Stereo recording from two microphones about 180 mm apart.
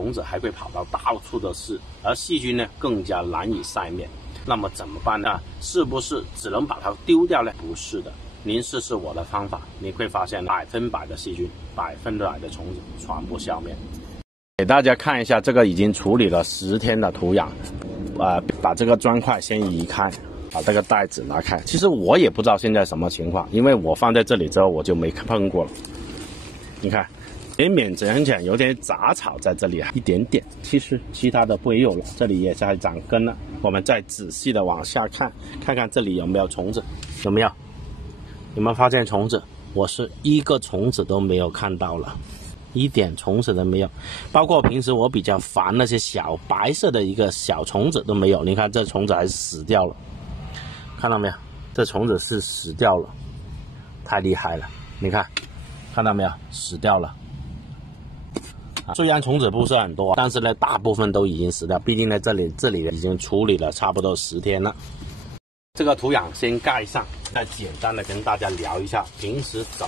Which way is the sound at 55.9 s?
25° right (ahead or behind).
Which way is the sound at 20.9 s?
40° right (ahead or behind).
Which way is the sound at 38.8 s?
15° right (ahead or behind).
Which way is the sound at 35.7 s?
40° right (ahead or behind).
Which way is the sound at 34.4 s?
30° right (ahead or behind).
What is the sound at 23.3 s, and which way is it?
Speech, 15° left (ahead or behind).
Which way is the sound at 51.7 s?
5° right (ahead or behind).